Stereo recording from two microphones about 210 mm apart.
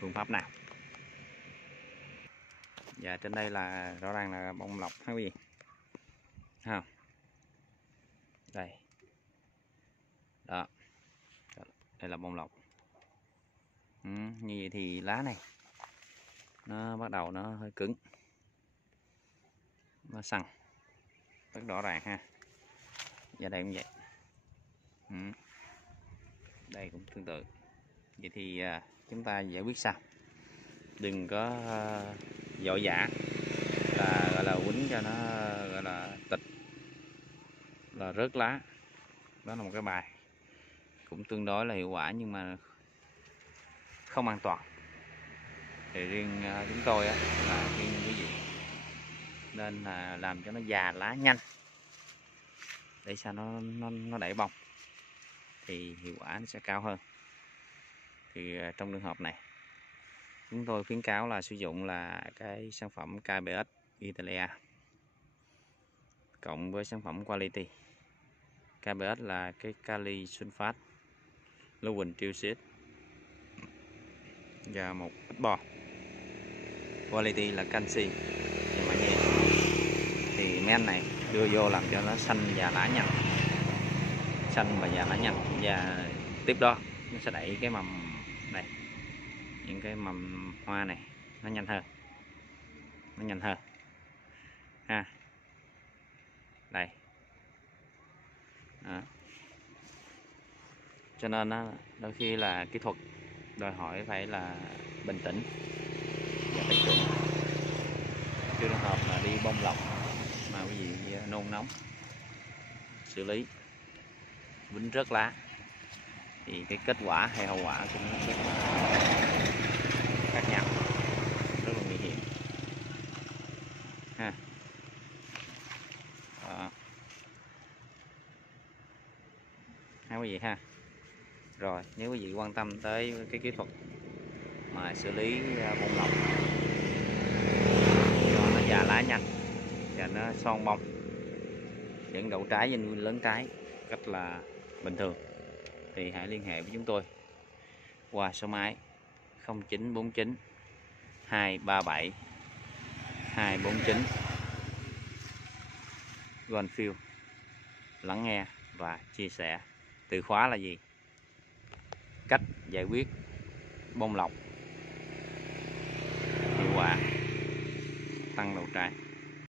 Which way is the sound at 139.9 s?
5° right (ahead or behind).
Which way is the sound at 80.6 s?
10° left (ahead or behind).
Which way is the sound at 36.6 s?
40° left (ahead or behind).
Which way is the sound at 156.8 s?
10° left (ahead or behind).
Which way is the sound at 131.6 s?
10° left (ahead or behind).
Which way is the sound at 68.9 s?
5° left (ahead or behind).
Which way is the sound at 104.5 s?
50° left (ahead or behind).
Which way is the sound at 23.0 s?
15° left (ahead or behind).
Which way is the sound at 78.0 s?
50° right (ahead or behind).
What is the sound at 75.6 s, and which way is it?
Vehicle, 50° right (ahead or behind).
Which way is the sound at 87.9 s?
55° left (ahead or behind).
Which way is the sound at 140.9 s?
55° left (ahead or behind).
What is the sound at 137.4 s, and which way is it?
Vehicle, 45° right (ahead or behind).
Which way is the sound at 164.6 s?
45° right (ahead or behind).